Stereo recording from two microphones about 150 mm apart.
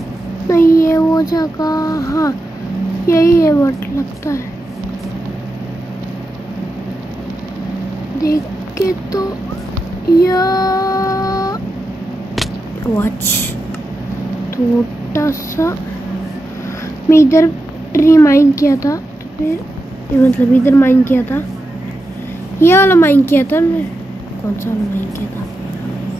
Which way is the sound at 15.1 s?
20° left (ahead or behind).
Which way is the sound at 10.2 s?
25° left (ahead or behind).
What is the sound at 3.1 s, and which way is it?
A child's voice, 20° left (ahead or behind).